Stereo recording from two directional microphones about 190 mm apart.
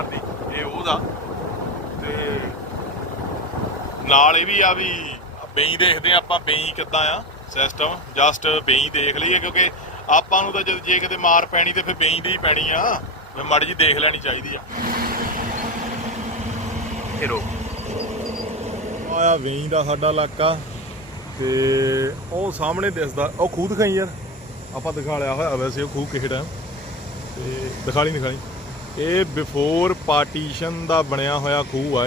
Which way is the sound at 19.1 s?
40° right (ahead or behind).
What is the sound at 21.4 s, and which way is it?
Speech, 20° right (ahead or behind).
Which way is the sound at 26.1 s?
25° left (ahead or behind).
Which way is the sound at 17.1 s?
10° left (ahead or behind).